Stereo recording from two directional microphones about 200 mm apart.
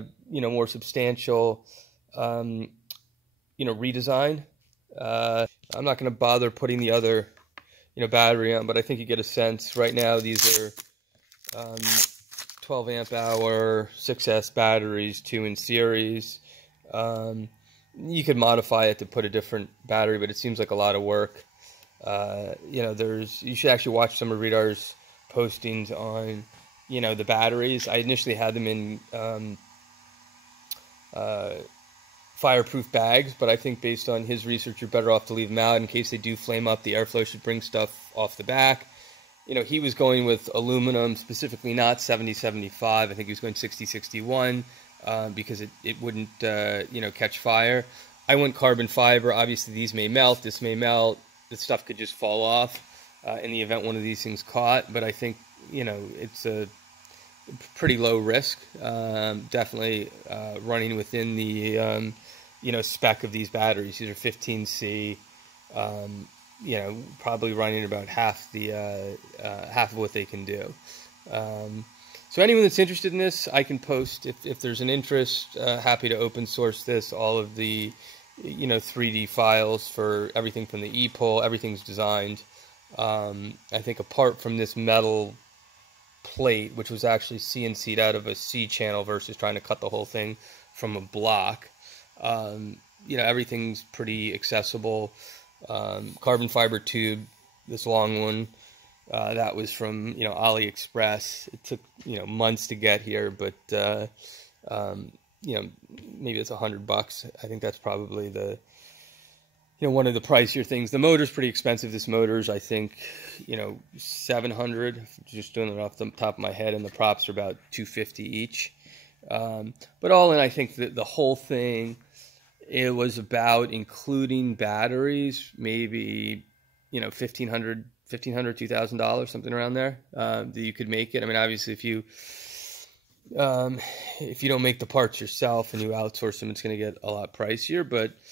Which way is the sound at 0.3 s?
10° right (ahead or behind).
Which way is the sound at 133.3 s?
15° right (ahead or behind).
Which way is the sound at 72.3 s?
15° right (ahead or behind).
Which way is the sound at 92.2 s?
15° right (ahead or behind).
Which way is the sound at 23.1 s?
15° right (ahead or behind).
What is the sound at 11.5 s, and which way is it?
Speech, 15° right (ahead or behind).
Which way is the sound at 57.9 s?
20° right (ahead or behind).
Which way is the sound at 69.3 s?
15° right (ahead or behind).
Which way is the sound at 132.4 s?
15° right (ahead or behind).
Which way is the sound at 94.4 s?
15° right (ahead or behind).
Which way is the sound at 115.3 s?
10° right (ahead or behind).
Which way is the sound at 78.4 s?
15° right (ahead or behind).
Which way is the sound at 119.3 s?
15° right (ahead or behind).